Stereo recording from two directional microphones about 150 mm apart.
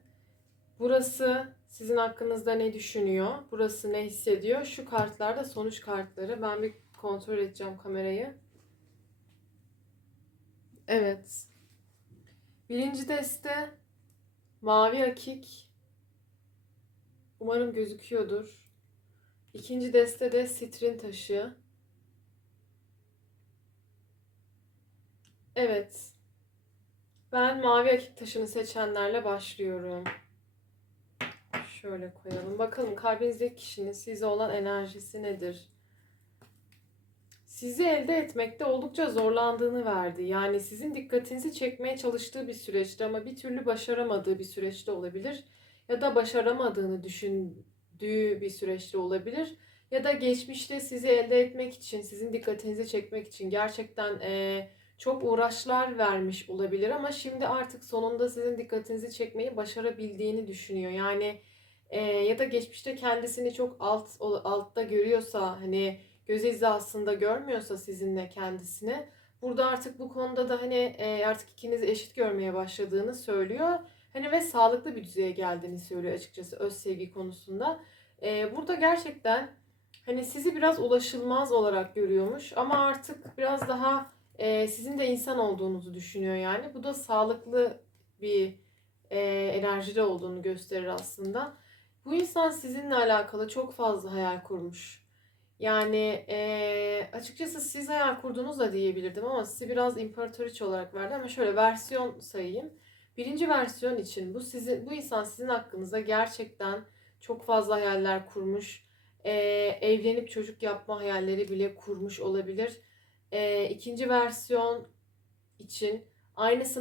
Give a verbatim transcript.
Burası sizin hakkınızda ne düşünüyor? Burası ne hissediyor? Şu kartlar da sonuç kartları. Ben bir kontrol edeceğim kamerayı. Evet. Birinci deste mavi akik. Umarım gözüküyordur. İkinci deste de sitrin taşı. Evet. Ben mavi akik taşını seçenlerle başlıyorum. Şöyle koyalım. Bakalım kalbinizdeki kişinin size olan enerjisi nedir? Sizi elde etmekte oldukça zorlandığını verdi. Yani sizin dikkatinizi çekmeye çalıştığı bir süreçte ama bir türlü başaramadığı bir süreçte olabilir. Ya da başaramadığını düşündüğü bir süreçte olabilir. Ya da geçmişte sizi elde etmek için, sizin dikkatinizi çekmek için gerçekten e, çok uğraşlar vermiş olabilir. Ama şimdi artık sonunda sizin dikkatinizi çekmeyi başarabildiğini düşünüyor. Yani e, ya da geçmişte kendisini çok alt altta görüyorsa, hani göz hizasında görmüyorsa sizinle kendisini, burada artık bu konuda da hani e, artık ikinizi eşit görmeye başladığını söylüyor. Hani ve sağlıklı bir düzeye geldiğini söylüyor açıkçası öz sevgi konusunda. E, burada gerçekten hani sizi biraz ulaşılmaz olarak görüyormuş ama artık biraz daha e, sizin de insan olduğunuzu düşünüyor yani. Bu da sağlıklı bir e, enerjide olduğunu gösterir aslında. Bu insan sizinle alakalı çok fazla hayal kurmuş. Yani e, açıkçası siz hayal kurduğunuz da diyebilirdim ama sizi biraz imparatoriçe olarak verdi. Ama şöyle versiyon sayayım. Birinci versiyon için bu sizin, bu insan sizin hakkınızda gerçekten çok fazla hayaller kurmuş. E, evlenip çocuk yapma hayalleri bile kurmuş olabilir. E, ikinci versiyon için aynısını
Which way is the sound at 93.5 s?
35° left (ahead or behind).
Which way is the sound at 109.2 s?
30° left (ahead or behind).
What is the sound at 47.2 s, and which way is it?
Speech, 25° left (ahead or behind).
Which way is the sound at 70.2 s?
40° left (ahead or behind).